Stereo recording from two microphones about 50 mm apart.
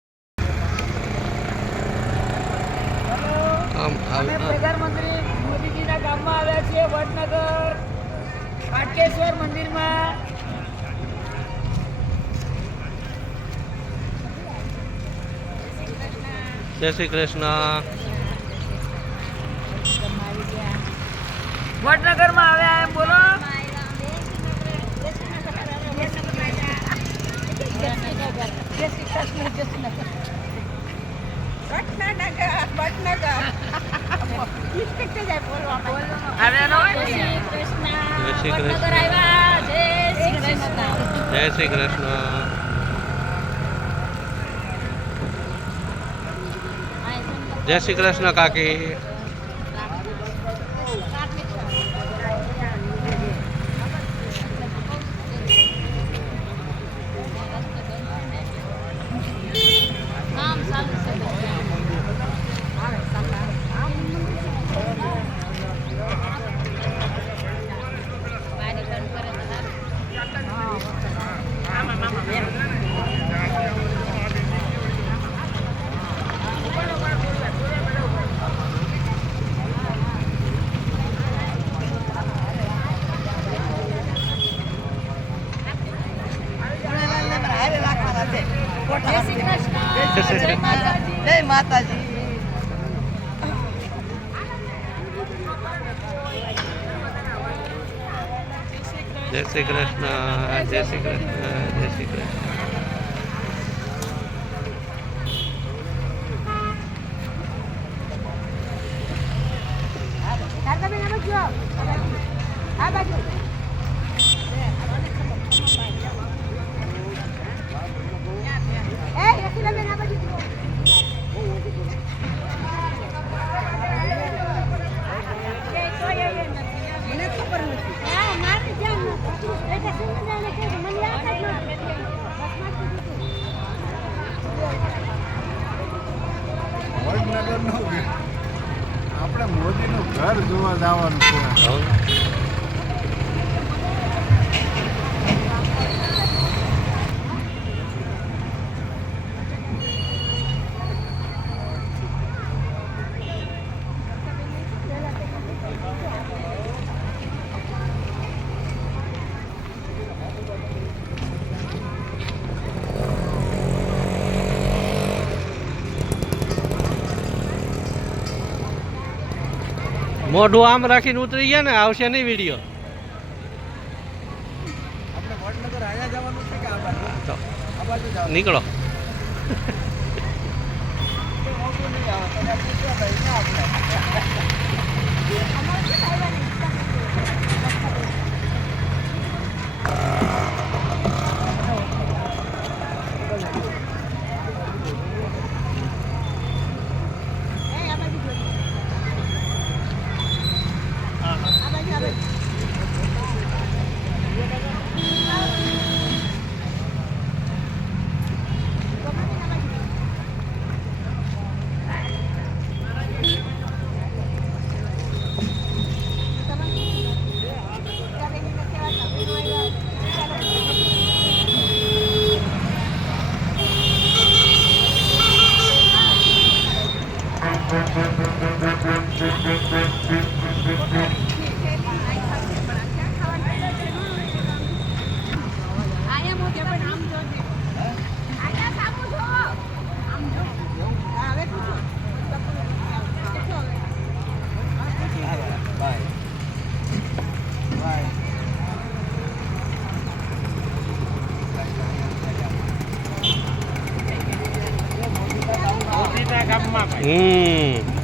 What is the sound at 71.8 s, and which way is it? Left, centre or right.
Vehicle, centre.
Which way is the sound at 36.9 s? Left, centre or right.
Centre.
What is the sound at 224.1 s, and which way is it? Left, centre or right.
Vehicle, right.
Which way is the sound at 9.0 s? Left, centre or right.
Left.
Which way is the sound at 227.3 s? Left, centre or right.
Centre.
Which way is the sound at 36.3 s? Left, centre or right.
Centre.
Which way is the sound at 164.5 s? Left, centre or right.
Left.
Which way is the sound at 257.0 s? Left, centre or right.
Left.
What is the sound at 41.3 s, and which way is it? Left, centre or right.
Speech, centre.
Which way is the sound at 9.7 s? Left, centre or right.
Left.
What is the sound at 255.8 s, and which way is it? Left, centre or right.
Vehicle, left.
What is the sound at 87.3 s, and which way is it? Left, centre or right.
Vehicle, left.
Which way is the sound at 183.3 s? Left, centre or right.
Right.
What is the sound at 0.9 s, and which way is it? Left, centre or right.
Vehicle, centre.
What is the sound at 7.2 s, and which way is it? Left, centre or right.
Vehicle, left.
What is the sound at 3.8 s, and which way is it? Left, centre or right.
Vehicle, centre.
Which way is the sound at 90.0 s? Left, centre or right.
Left.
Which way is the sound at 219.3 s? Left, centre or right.
Right.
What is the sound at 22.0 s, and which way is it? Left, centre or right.
Speech, left.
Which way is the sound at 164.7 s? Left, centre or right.
Centre.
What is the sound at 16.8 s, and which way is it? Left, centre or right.
Speech, left.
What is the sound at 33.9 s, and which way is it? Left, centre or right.
Vehicle, centre.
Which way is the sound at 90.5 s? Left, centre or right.
Centre.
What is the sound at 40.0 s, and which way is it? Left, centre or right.
Vehicle, centre.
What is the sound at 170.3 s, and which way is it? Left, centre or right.
Speech, left.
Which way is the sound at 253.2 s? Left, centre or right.
Right.